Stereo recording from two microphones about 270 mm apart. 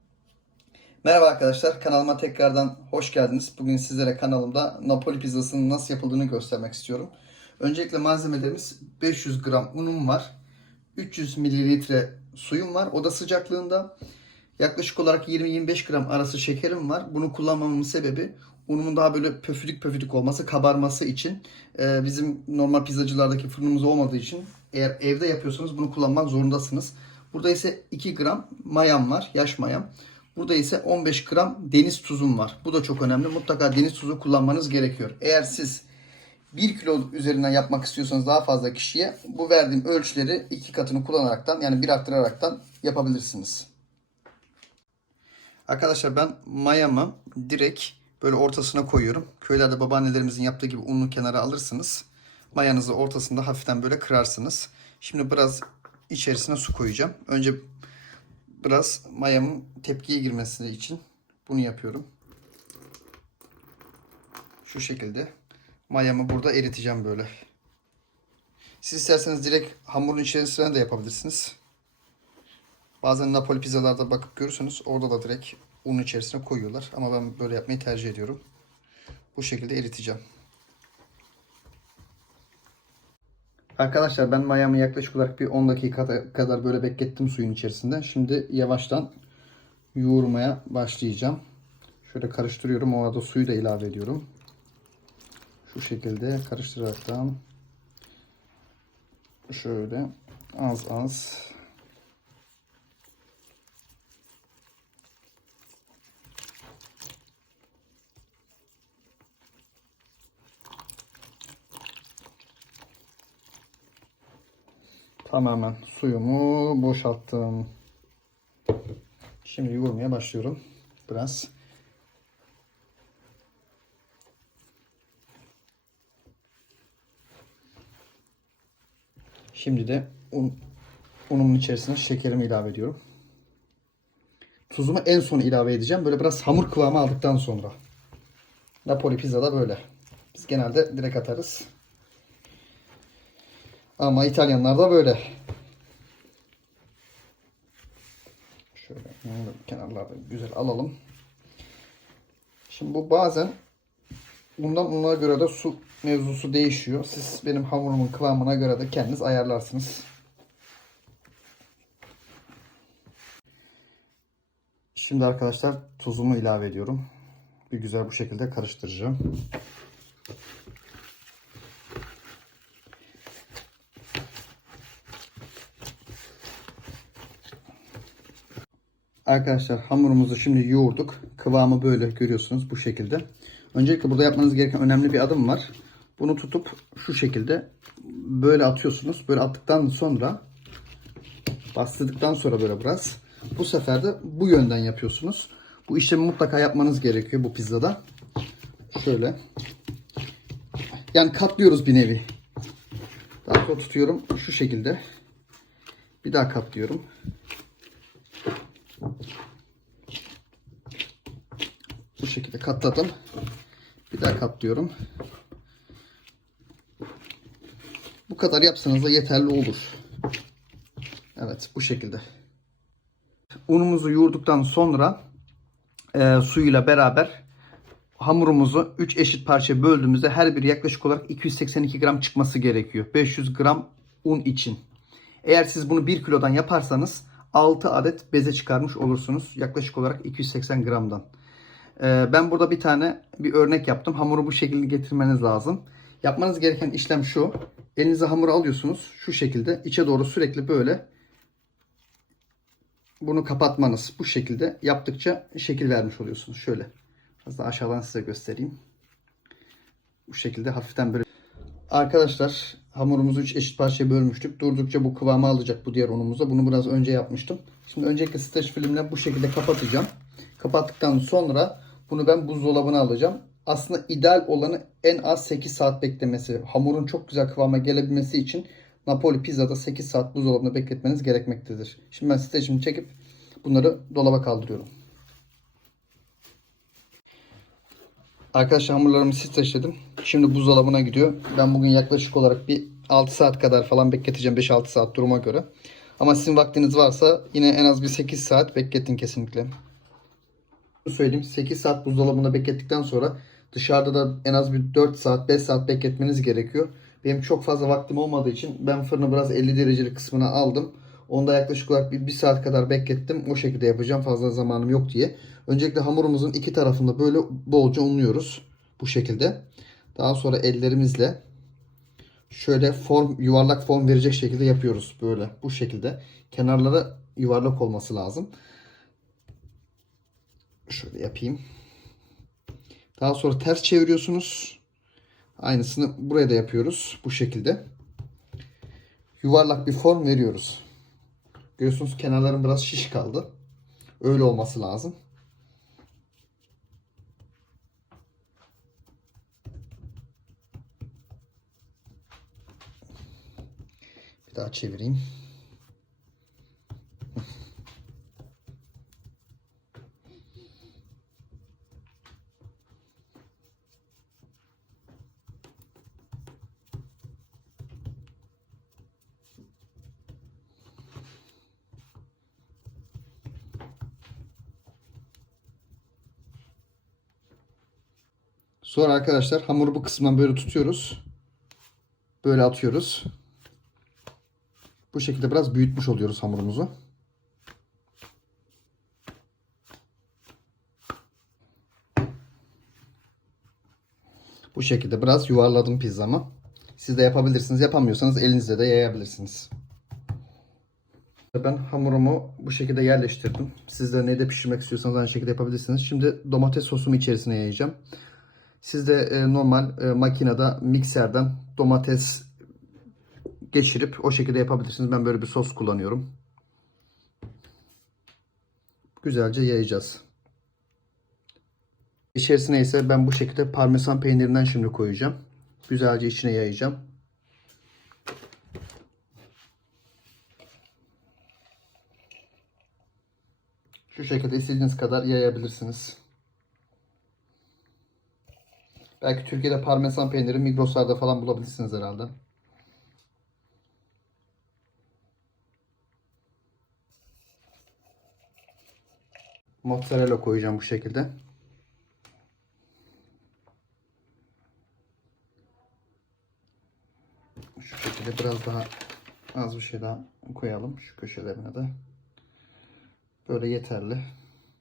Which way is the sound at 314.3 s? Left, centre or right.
Centre.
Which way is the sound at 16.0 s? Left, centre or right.
Left.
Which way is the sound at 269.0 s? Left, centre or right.
Centre.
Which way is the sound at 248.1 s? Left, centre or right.
Centre.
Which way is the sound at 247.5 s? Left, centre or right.
Centre.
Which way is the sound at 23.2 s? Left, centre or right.
Left.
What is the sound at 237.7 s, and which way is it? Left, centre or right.
Speech, centre.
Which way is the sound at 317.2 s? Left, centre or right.
Centre.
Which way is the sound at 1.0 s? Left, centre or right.
Left.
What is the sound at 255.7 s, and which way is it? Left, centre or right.
Speech, centre.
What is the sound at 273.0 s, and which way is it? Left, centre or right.
Speech, left.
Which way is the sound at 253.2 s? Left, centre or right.
Centre.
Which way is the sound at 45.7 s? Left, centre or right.
Right.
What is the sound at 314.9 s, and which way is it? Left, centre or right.
A man's voice, centre.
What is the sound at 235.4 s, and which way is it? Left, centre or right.
Speech, centre.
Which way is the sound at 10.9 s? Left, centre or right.
Left.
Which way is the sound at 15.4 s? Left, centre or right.
Left.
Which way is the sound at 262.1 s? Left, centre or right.
Left.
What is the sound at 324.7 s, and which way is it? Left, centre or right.
Speech, centre.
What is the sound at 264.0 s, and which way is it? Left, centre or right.
Speech, centre.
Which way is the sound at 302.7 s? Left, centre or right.
Centre.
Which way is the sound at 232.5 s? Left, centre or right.
Centre.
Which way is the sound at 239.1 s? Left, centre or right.
Centre.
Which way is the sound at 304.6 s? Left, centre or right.
Centre.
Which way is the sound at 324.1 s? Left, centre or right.
Centre.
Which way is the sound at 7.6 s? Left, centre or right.
Left.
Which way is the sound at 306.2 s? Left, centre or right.
Centre.